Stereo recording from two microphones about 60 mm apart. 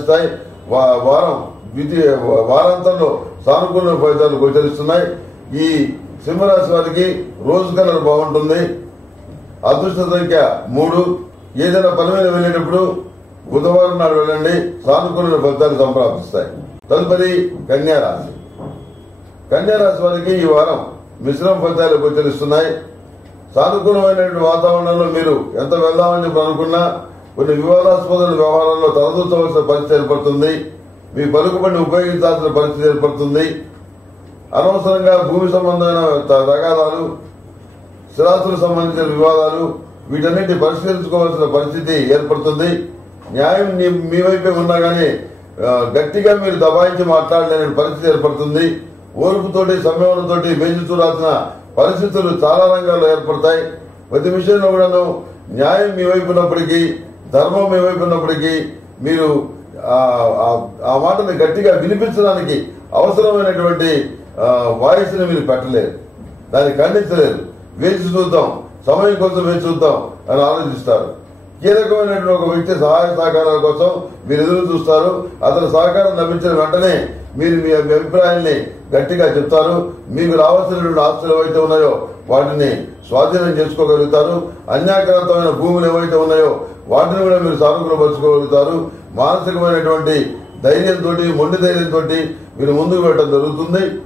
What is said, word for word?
వారం ద్వితీయ వారాంతంలో సానుకూల ఫలితాలు గోచరిస్తున్నాయి. ఈ సింహరాశి వారికి రోజు కలర్ బాగుంటుంది. అదృష్ట సంఖ్య మూడు. ఏదైనా పని మీద వెళ్ళేటప్పుడు బుధవారం నాడు వెళ్ళండి, సానుకూల ఫలితాలు సంప్రాప్తిస్తాయి. తదుపరి కన్యారాశి. కన్యారాశి వారికి ఈ వారం మిశ్రమ ఫలితాలు గోచరిస్తున్నాయి. సానుకూలమైనటువంటి వాతావరణంలో మీరు ఎంత వెళ్దామని చెప్పి అనుకున్నా కొన్ని వివాదాస్పద వ్యవహారాల్లో తలదూర్చవలసిన పరిస్థితి ఏర్పడుతుంది. మీ పలుకుబడిని ఉపయోగించాల్సిన పరిస్థితి ఏర్పడుతుంది. అనవసరంగా భూమి సంబంధమైన తగాదాలు, స్థిరాస్తులకు సంబంధించిన వివాదాలు వీటన్నిటి పరిష్కరించుకోవాల్సిన పరిస్థితి ఏర్పడుతుంది. న్యాయం మీ వైపే ఉన్నా కానీ గట్టిగా మీరు దబాయించి మాట్లాడలేని పరిస్థితి ఏర్పడుతుంది. ఓర్పుతోటి సంయమనంతో వేచి చూడాల్సిన పరిస్థితులు చాలా రంగాల్లో ఏర్పడతాయి. ప్రతి విషయంలో కూడాను న్యాయం మీ వైపు ఉన్నప్పటికీ, ధర్మం మీ వైపు ఉన్నప్పటికీ మీరు ఆ మాటని గట్టిగా వినిపించడానికి అవసరమైనటువంటి వాయిస్ ని మీరు పెట్టలేరు, దాన్ని ఖండించలేరు. వేచి చూద్దాం, సమయం కోసం వేచి చూద్దాం అని ఆలోచిస్తారు. కీలకమైనటువంటి ఒక వ్యక్తి సహాయ సహకారాల కోసం మీరు ఎదురు చూస్తారు. అతని సహకారం లభించిన వెంటనే మీరు మీ అభిప్రాయాన్ని గట్టిగా చెప్తారు. మీకు రావాల్సినటువంటి ఆస్తులు ఏవైతే ఉన్నాయో వాటిని స్వాధీనం చేసుకోగలుగుతారు. అన్యాక్రాంతమైన భూములు ఏవైతే ఉన్నాయో వాటిని కూడా మీరు సానుకూలపరచుకోగలుగుతారు. మానసికమైనటువంటి ధైర్యంతో, మొండి ధైర్యంతో మీరు ముందుకు వెళ్ళడం జరుగుతుంది.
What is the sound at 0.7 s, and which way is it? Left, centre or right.
A man's voice, right.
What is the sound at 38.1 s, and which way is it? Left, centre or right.
A man's voice, right.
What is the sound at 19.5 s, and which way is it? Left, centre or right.
A man's voice, right.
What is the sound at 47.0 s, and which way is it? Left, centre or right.
A man's voice, right.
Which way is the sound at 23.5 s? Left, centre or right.
Right.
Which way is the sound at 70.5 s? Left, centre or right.
Right.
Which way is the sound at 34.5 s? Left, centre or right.
Right.